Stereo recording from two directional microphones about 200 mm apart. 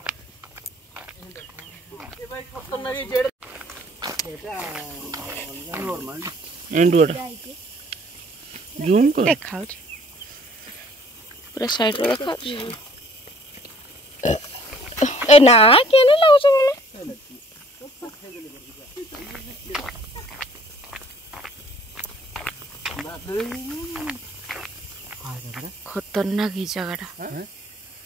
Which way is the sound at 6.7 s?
35° right (ahead or behind).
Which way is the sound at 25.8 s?
Centre (ahead or behind).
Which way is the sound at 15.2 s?
30° left (ahead or behind).